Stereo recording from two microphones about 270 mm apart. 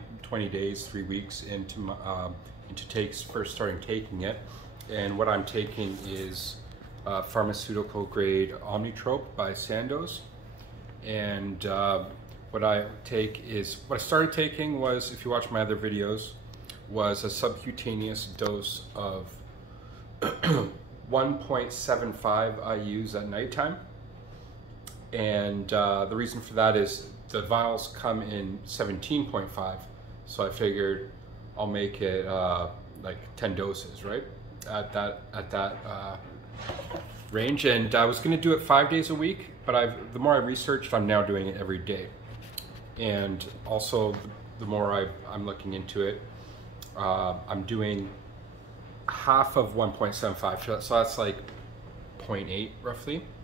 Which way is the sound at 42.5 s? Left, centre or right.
Centre.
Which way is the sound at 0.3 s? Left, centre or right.
Centre.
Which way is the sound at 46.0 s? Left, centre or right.
Centre.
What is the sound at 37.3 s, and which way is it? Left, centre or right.
Speech, centre.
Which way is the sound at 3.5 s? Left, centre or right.
Centre.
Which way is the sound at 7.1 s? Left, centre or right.
Centre.